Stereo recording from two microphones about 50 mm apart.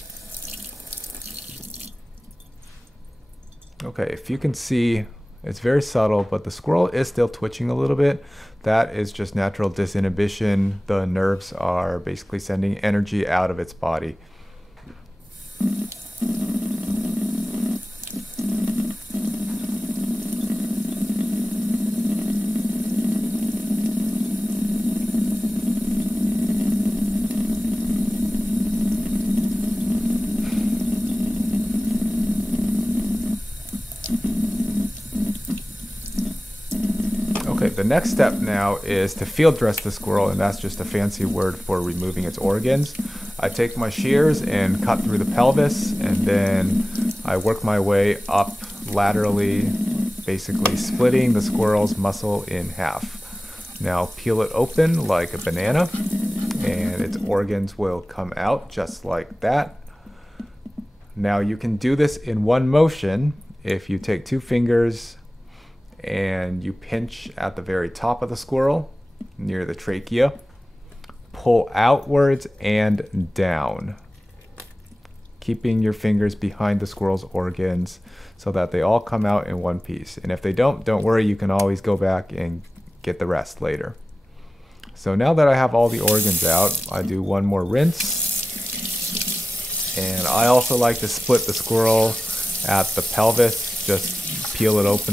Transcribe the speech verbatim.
Okay, if you can see, it's very subtle, but the squirrel is still twitching a little bit. That is just natural disinhibition. The nerves are basically sending energy out of its body. Okay, the next step now is to field dress the squirrel, and that's just a fancy word for removing its organs. I take my shears and cut through the pelvis, and then I work my way up laterally, basically splitting the squirrel's muscle in half. Now peel it open like a banana, and its organs will come out just like that. Now you can do this in one motion if you take two fingers and you pinch at the very top of the squirrel near the trachea, pull outwards and down, keeping your fingers behind the squirrel's organs so that they all come out in one piece. And if they don't, don't worry, you can always go back and get the rest later. So now that I have all the organs out, I do one more rinse. And I also like to split the squirrel at the pelvis, just peel it open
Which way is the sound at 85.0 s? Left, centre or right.
Centre.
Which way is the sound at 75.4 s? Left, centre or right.
Centre.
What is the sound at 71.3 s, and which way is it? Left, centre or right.
Speech, centre.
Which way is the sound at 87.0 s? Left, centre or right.
Centre.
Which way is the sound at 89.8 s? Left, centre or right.
Centre.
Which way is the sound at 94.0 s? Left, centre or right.
Centre.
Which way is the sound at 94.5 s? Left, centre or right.
Centre.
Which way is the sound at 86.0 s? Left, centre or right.
Left.